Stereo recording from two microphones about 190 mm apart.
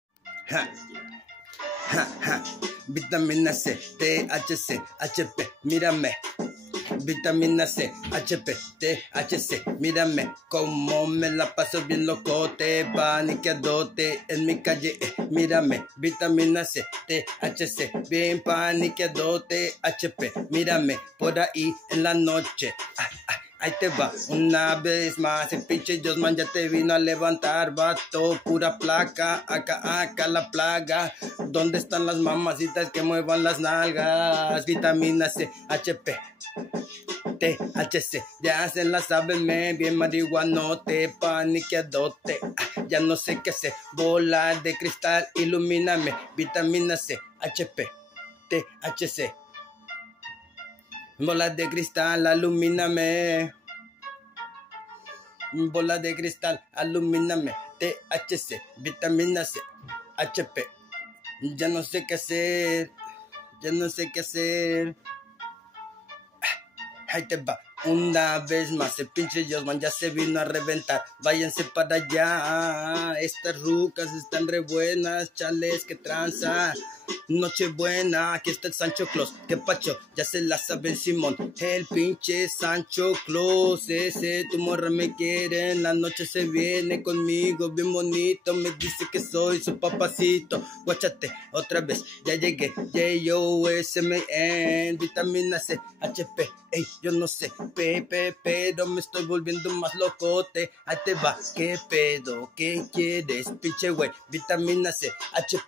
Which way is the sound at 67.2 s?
10° right (ahead or behind).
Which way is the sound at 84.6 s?
10° right (ahead or behind).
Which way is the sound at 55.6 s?
10° right (ahead or behind).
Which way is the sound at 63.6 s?
10° right (ahead or behind).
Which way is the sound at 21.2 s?
5° right (ahead or behind).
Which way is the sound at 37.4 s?
5° right (ahead or behind).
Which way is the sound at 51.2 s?
5° right (ahead or behind).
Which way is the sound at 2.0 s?
15° right (ahead or behind).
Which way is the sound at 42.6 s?
5° right (ahead or behind).